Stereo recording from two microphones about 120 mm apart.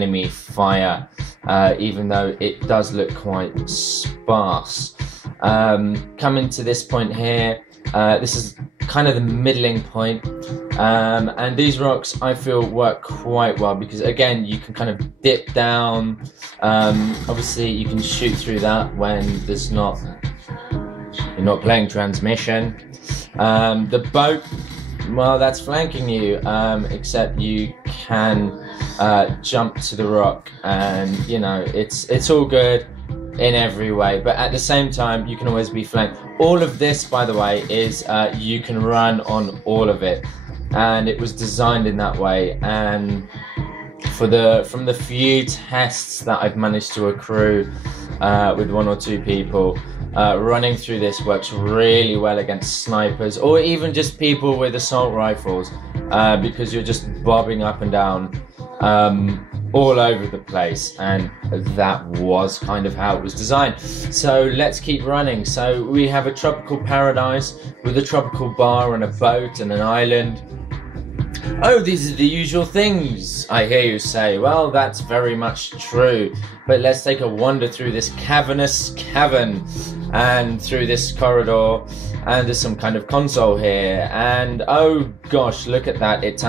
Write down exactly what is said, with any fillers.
enemy fire, uh, even though it does look quite sparse. Um, coming to this point here, uh, this is kind of the middling point, um, and these rocks I feel work quite well because again you can kind of dip down, um, obviously you can shoot through that when there's not, you're not playing transmission. Um, the boat, well, that's flanking you, um, except you can uh, jump to the rock, and you know it's it's all good in every way, but at the same time you can always be flanked. All of this, by the way, is uh, you can run on all of it, and it was designed in that way. And for the from the few tests that I've managed to accrue uh, with one or two people, uh, running through this works really well against snipers or even just people with assault rifles, uh, because you're just bobbing up and down um, all over the place, and that was kind of how it was designed. So let's keep running. So we have a tropical paradise with a tropical bar and a boat and an island. Oh, these are the usual things, I hear you say. Well, that's very much true, but let's take a wander through this cavernous cavern and through this corridor, and there's some kind of console here, and oh gosh, look at that. It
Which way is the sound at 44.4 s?
Centre (ahead or behind).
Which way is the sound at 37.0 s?
10° left (ahead or behind).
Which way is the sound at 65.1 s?
5° right (ahead or behind).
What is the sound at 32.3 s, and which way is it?
Speech, centre (ahead or behind).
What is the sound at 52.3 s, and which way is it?
Speech, 20° left (ahead or behind).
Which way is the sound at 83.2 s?
Centre (ahead or behind).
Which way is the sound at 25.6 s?
5° right (ahead or behind).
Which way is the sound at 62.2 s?
5° right (ahead or behind).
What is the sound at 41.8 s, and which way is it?
Speech, 5° right (ahead or behind).